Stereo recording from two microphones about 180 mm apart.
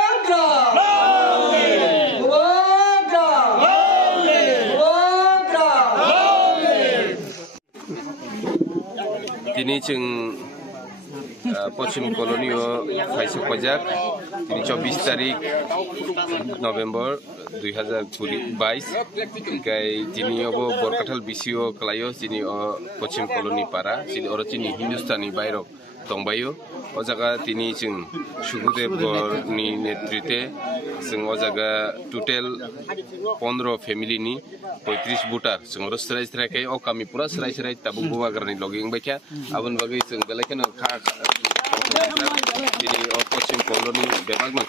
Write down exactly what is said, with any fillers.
Kini ceng Pochim Kolonio Kaisuk Pajak ini चौबीस तारिख November dua ribu dua belas kai jini obo Borkatal Bisio Kelayo jini o Pochim Koloni para jini oro jini Hindustani Bairok Tongbayo o jaga tini ceng Sukudev Gor ni netrite ceng o jaga total fifteen family ni पैंतीस बुटार संगरो सराय सराय kai o kami pura सराय सराय tabung buwa garni logging baikya abun bagai seng belakena kha ini o Pochim Koloni bebag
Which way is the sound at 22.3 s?
Centre (ahead or behind).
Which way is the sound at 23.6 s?
Centre (ahead or behind).